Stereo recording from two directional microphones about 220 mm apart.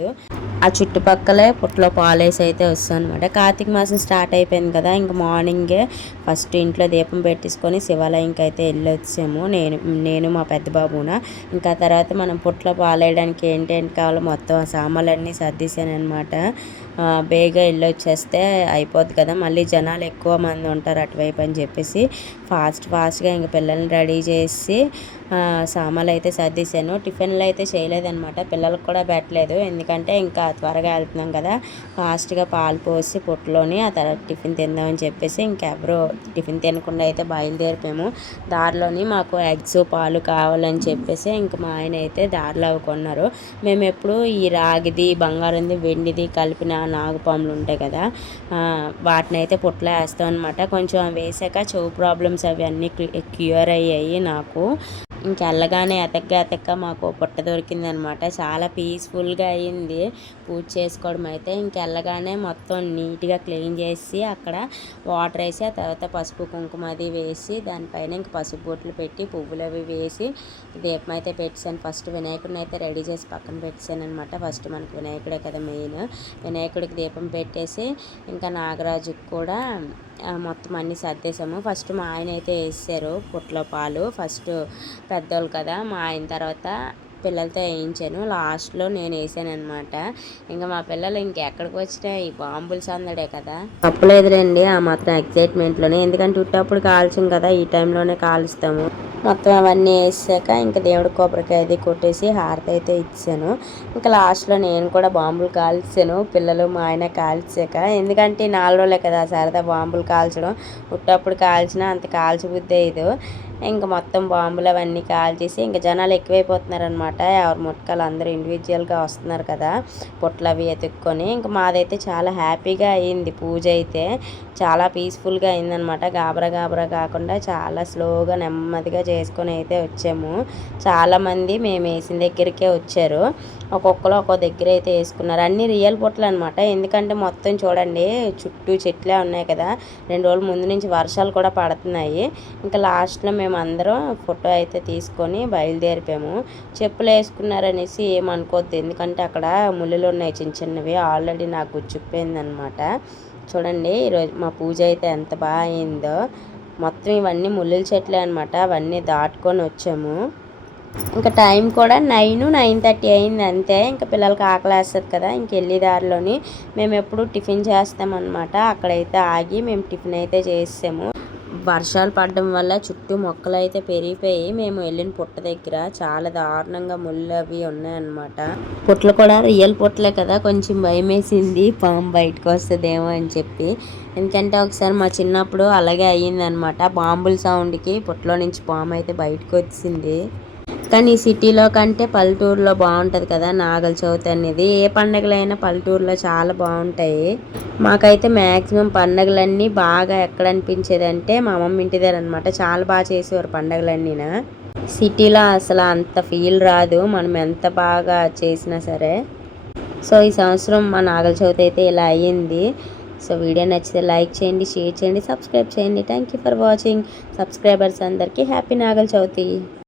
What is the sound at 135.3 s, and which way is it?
A woman's voice, 5° left (ahead or behind).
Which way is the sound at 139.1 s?
5° left (ahead or behind).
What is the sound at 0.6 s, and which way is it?
Speech, 25° left (ahead or behind).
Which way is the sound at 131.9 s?
35° left (ahead or behind).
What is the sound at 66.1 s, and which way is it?
A woman's voice, 20° left (ahead or behind).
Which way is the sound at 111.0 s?
10° left (ahead or behind).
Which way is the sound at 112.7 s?
40° left (ahead or behind).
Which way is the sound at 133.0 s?
5° left (ahead or behind).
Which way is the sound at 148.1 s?
5° left (ahead or behind).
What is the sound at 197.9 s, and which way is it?
A woman's voice, 15° left (ahead or behind).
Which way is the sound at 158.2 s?
5° left (ahead or behind).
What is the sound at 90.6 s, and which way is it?
A woman's voice, 15° left (ahead or behind).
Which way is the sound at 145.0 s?
5° left (ahead or behind).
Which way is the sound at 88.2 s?
20° left (ahead or behind).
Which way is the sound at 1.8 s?
40° left (ahead or behind).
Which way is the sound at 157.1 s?
10° left (ahead or behind).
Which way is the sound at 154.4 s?
10° left (ahead or behind).